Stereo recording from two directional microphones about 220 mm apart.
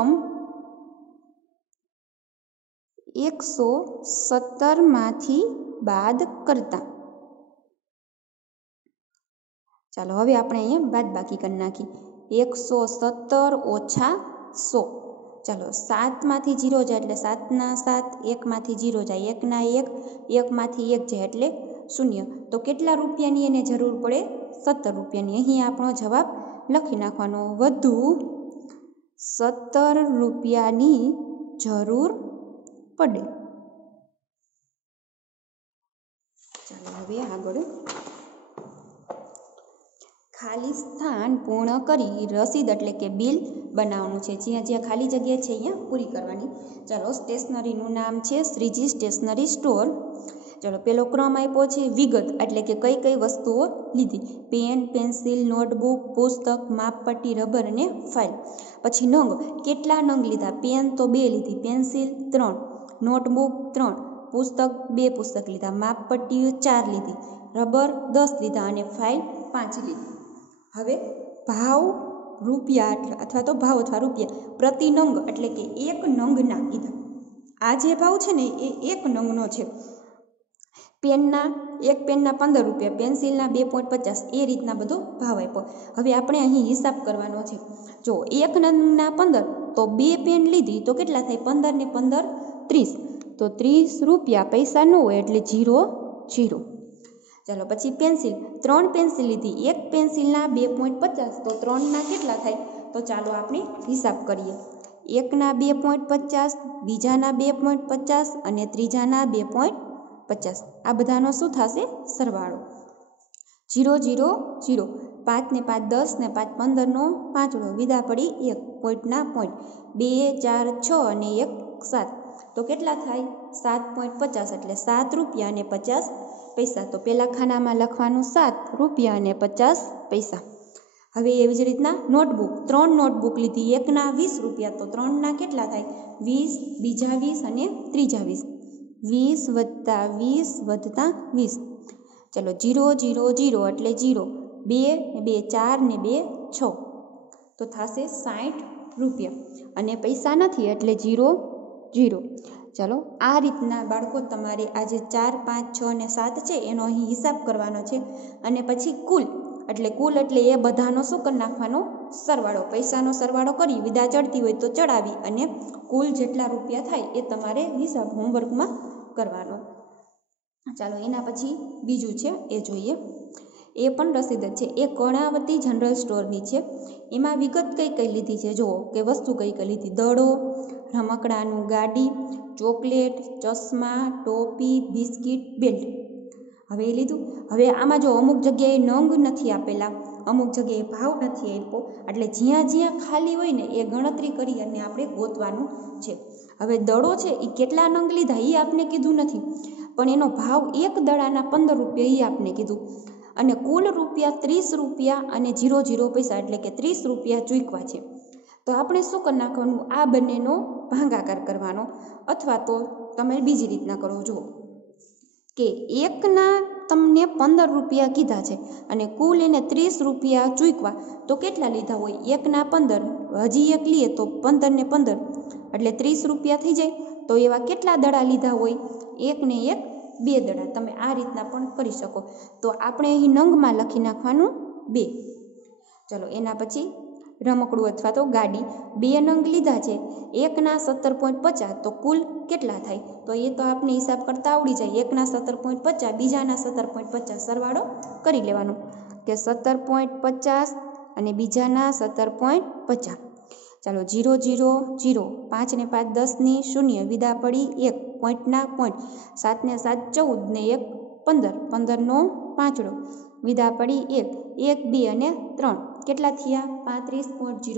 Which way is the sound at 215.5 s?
45° right (ahead or behind).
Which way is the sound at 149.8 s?
45° right (ahead or behind).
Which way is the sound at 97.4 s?
45° right (ahead or behind).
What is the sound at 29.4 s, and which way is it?
A woman's voice, 50° right (ahead or behind).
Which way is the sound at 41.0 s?
50° right (ahead or behind).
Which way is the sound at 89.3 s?
45° right (ahead or behind).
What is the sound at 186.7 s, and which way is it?
A woman's voice, 40° right (ahead or behind).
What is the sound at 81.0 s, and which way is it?
A woman's voice, 50° right (ahead or behind).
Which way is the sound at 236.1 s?
40° right (ahead or behind).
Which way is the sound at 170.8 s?
40° right (ahead or behind).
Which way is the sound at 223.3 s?
45° right (ahead or behind).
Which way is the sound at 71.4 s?
45° right (ahead or behind).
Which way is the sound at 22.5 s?
40° right (ahead or behind).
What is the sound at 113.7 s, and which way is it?
A woman's voice, 45° right (ahead or behind).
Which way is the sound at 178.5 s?
40° right (ahead or behind).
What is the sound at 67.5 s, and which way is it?
A woman's voice, 40° right (ahead or behind).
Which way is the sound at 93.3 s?
45° right (ahead or behind).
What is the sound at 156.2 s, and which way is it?
A woman's voice, 45° right (ahead or behind).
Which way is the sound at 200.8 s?
40° right (ahead or behind).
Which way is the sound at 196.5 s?
45° right (ahead or behind).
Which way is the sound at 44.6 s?
40° right (ahead or behind).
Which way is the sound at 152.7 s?
45° right (ahead or behind).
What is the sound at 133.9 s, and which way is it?
A woman's voice, 45° right (ahead or behind).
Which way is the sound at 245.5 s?
45° right (ahead or behind).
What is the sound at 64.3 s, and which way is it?
A woman's voice, 45° right (ahead or behind).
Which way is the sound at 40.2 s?
45° right (ahead or behind).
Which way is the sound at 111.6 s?
45° right (ahead or behind).